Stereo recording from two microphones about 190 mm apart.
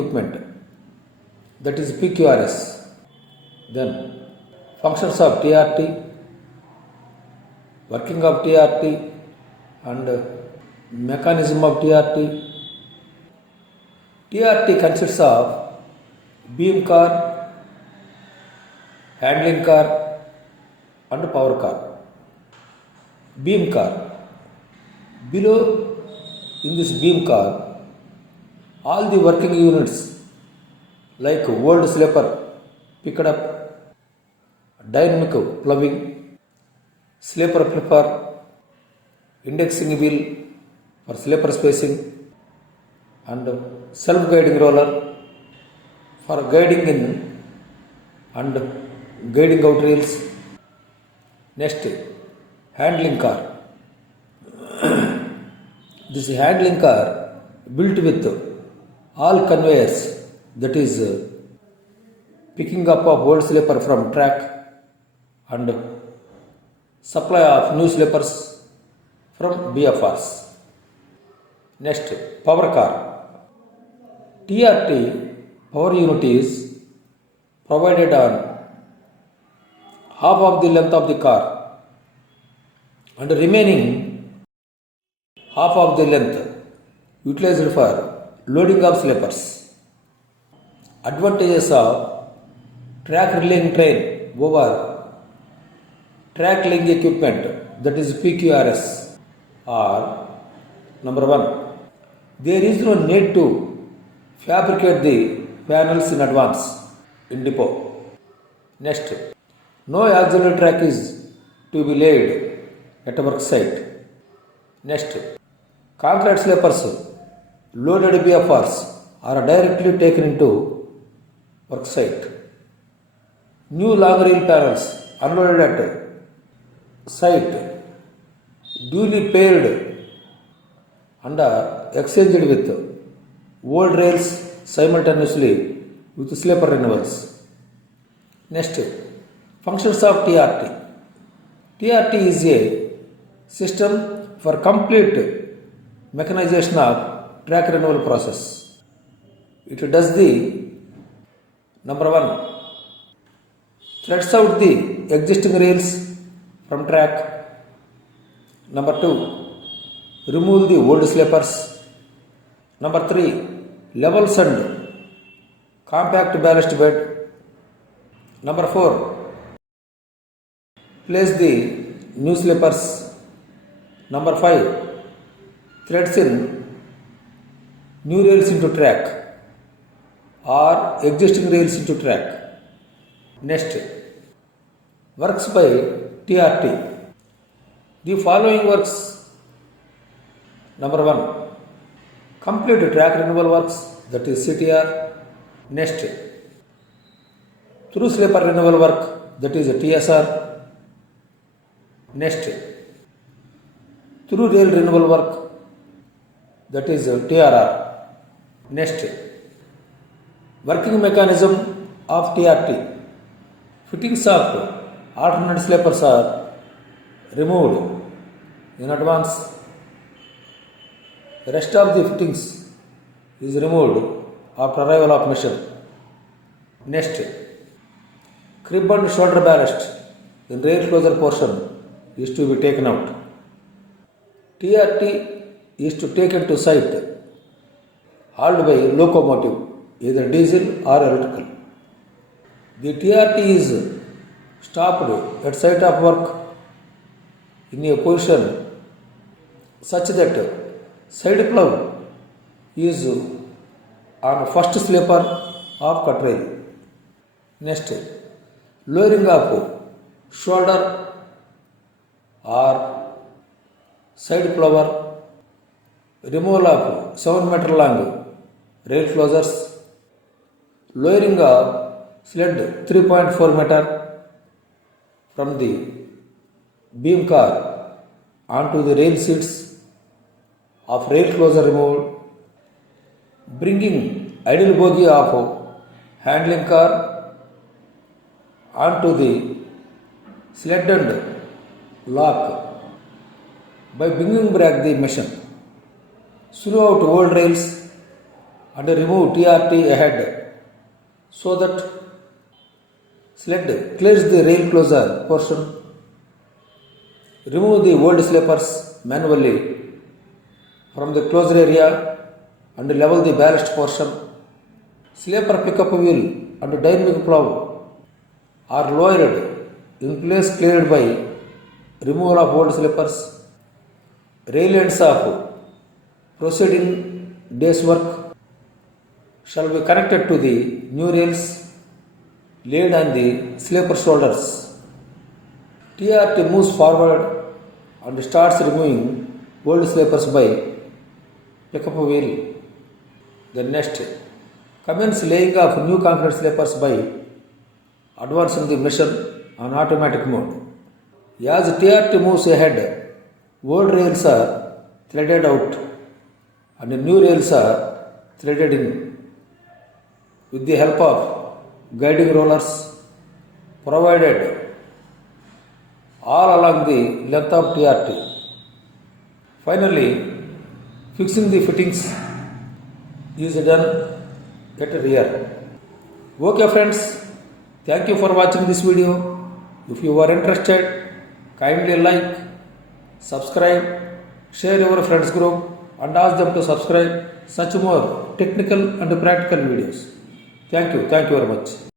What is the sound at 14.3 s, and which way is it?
A man's voice, 30° left (ahead or behind).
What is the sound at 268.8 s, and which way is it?
A man's voice, 25° left (ahead or behind).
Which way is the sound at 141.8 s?
30° left (ahead or behind).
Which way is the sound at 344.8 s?
30° left (ahead or behind).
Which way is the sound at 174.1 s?
30° left (ahead or behind).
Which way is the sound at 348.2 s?
25° left (ahead or behind).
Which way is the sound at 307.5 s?
30° left (ahead or behind).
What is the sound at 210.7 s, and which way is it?
A man's voice, 25° left (ahead or behind).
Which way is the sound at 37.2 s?
30° left (ahead or behind).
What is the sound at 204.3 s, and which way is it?
A man's voice, 30° left (ahead or behind).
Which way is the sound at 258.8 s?
25° left (ahead or behind).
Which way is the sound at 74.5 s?
30° left (ahead or behind).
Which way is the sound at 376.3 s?
30° left (ahead or behind).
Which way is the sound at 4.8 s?
25° left (ahead or behind).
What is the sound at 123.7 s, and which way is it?
A man's voice, 25° left (ahead or behind).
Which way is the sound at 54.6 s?
30° left (ahead or behind).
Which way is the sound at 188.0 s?
30° left (ahead or behind).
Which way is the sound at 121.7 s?
25° left (ahead or behind).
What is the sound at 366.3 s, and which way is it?
A man's voice, 30° left (ahead or behind).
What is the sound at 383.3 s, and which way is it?
A man's voice, 30° left (ahead or behind).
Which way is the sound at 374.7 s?
30° left (ahead or behind).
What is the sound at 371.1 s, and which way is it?
Speech, 30° left (ahead or behind).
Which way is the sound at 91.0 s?
25° left (ahead or behind).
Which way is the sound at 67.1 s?
30° left (ahead or behind).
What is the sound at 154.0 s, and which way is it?
A man's voice, 30° left (ahead or behind).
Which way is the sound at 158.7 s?
30° left (ahead or behind).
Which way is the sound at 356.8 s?
30° left (ahead or behind).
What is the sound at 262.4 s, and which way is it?
Speech, 30° left (ahead or behind).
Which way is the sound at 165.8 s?
30° left (ahead or behind).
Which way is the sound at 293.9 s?
25° left (ahead or behind).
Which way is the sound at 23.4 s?
30° left (ahead or behind).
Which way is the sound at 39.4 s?
25° left (ahead or behind).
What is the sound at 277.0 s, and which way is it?
A man's voice, 25° left (ahead or behind).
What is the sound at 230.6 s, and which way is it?
A man's voice, 25° left (ahead or behind).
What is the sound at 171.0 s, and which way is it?
A man's voice, 30° left (ahead or behind).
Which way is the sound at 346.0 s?
25° left (ahead or behind).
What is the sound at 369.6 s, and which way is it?
Speech, 30° left (ahead or behind).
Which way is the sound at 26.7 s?
25° left (ahead or behind).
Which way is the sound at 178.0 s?
30° left (ahead or behind).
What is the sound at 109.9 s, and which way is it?
A man's voice, 25° left (ahead or behind).